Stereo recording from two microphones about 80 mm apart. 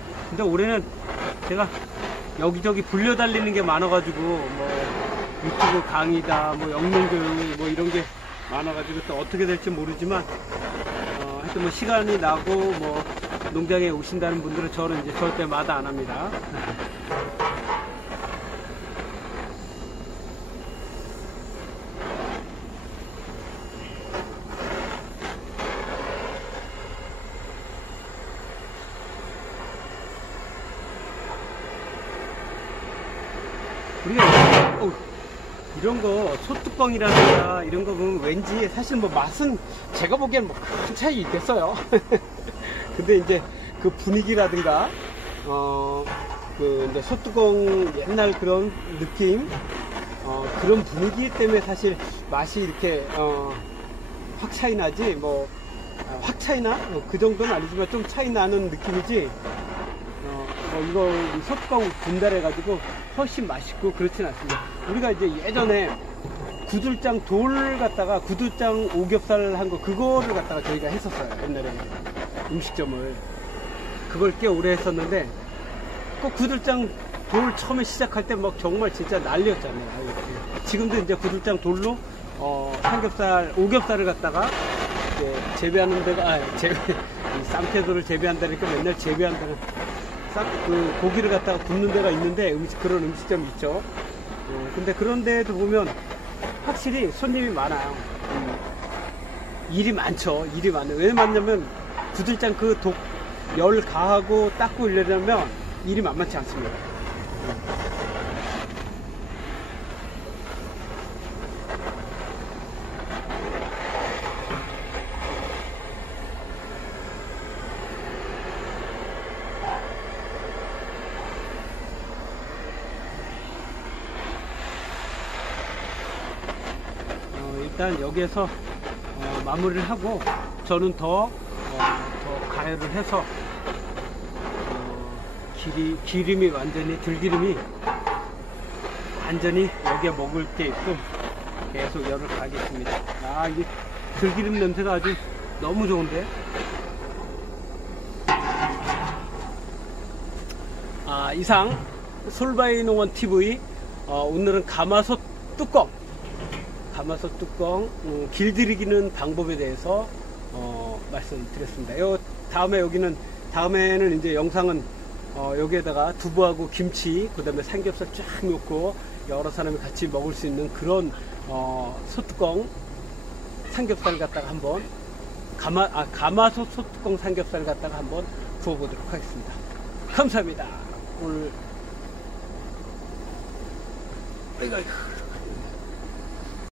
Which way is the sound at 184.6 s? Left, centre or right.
Right.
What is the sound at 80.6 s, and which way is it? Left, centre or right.
Speech, right.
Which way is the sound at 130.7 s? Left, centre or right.
Centre.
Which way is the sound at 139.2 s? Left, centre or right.
Right.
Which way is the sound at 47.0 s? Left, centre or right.
Right.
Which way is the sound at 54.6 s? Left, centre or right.
Right.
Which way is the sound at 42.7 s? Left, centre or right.
Right.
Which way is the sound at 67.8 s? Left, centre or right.
Right.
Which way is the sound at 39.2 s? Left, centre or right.
Right.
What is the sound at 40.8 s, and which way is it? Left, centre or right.
Speech, right.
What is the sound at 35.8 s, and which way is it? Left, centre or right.
Speech, centre.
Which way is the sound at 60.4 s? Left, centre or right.
Centre.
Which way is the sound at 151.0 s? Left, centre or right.
Right.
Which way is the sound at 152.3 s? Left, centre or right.
Right.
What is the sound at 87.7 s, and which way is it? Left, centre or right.
Speech, right.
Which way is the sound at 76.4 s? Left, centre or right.
Right.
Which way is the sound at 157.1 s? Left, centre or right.
Right.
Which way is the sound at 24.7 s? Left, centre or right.
Right.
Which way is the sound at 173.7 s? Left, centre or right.
Right.